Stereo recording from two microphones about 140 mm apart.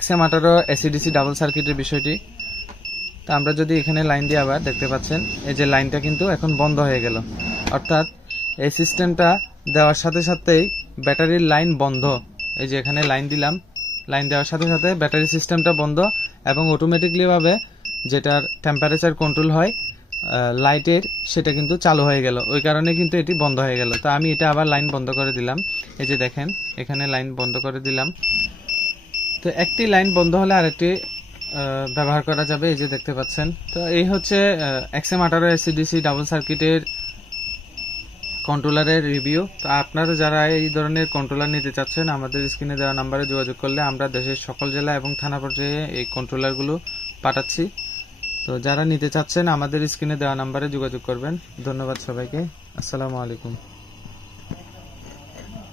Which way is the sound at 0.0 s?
10° left (ahead or behind).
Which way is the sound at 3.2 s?
Centre (ahead or behind).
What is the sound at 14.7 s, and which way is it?
Speech, 15° left (ahead or behind).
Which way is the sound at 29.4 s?
Centre (ahead or behind).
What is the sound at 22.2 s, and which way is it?
Speech, 10° left (ahead or behind).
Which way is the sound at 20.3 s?
30° left (ahead or behind).